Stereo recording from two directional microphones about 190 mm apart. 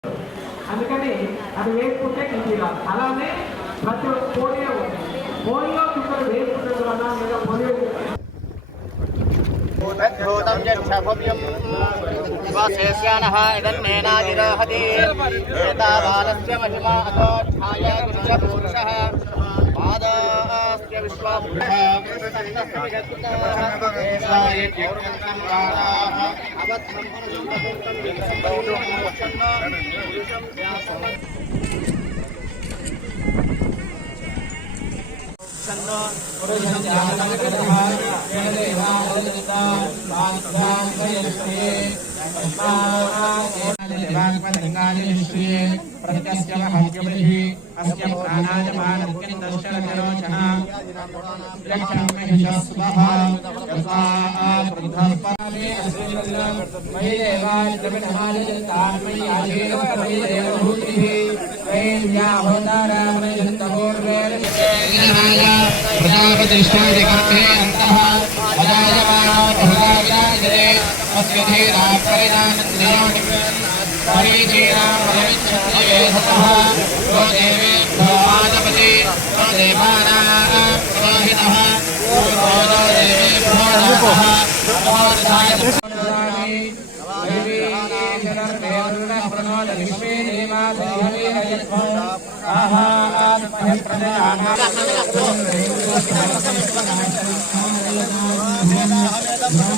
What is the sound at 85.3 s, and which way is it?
Snake, 10° right (ahead or behind).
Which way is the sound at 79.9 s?
15° right (ahead or behind).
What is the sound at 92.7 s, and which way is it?
Mantra, 35° left (ahead or behind).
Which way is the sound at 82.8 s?
10° right (ahead or behind).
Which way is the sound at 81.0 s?
45° right (ahead or behind).